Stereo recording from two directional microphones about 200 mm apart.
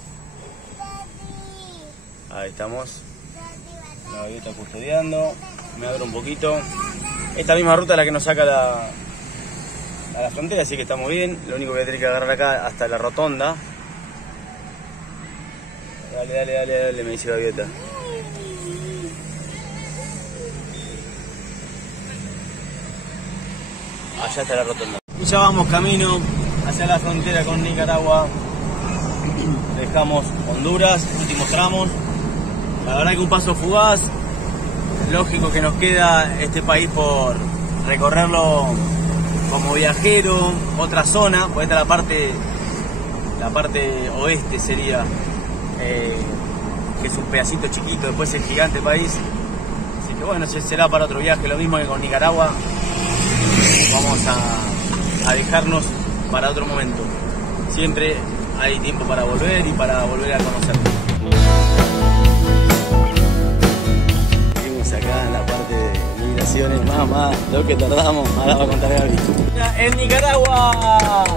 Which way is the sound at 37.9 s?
15° left (ahead or behind).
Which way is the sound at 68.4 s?
25° left (ahead or behind).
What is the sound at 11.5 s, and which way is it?
Speech, 15° left (ahead or behind).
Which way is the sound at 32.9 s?
30° left (ahead or behind).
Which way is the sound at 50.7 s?
20° left (ahead or behind).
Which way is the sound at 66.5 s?
20° left (ahead or behind).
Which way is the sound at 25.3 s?
20° left (ahead or behind).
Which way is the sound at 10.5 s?
35° left (ahead or behind).